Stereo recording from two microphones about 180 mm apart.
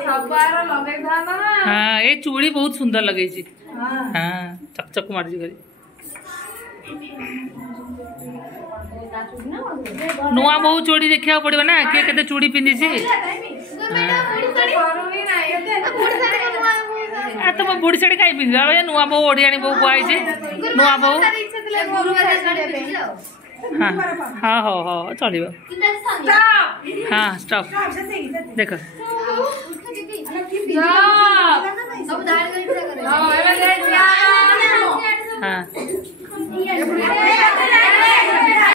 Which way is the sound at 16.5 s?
10° right (ahead or behind).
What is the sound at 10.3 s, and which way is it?
A man's voice, 5° left (ahead or behind).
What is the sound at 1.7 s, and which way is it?
A man's voice, centre (ahead or behind).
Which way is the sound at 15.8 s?
20° right (ahead or behind).